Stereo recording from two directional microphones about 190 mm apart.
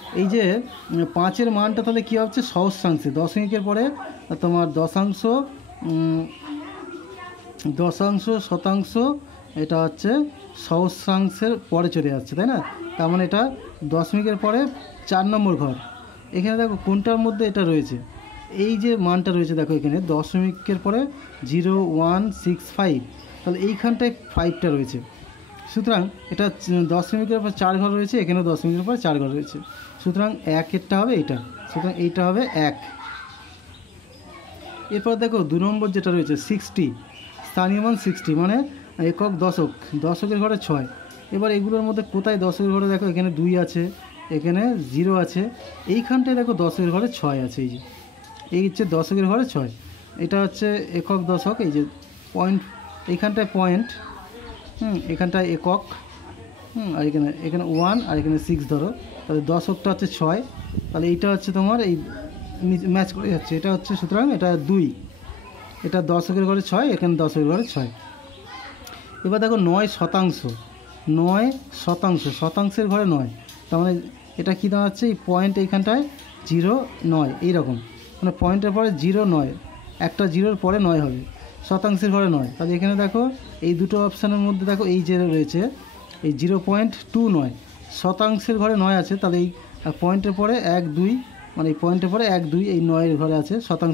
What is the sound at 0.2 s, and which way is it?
Speech, 40° left (ahead or behind).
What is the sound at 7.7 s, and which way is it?
Speech, 45° left (ahead or behind).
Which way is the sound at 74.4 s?
45° left (ahead or behind).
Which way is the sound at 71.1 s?
40° left (ahead or behind).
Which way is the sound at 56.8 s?
45° left (ahead or behind).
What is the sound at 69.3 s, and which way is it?
Speech, 45° left (ahead or behind).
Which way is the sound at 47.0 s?
45° left (ahead or behind).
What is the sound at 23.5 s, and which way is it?
Speech, 45° left (ahead or behind).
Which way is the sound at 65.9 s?
45° left (ahead or behind).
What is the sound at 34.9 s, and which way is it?
Speech, 45° left (ahead or behind).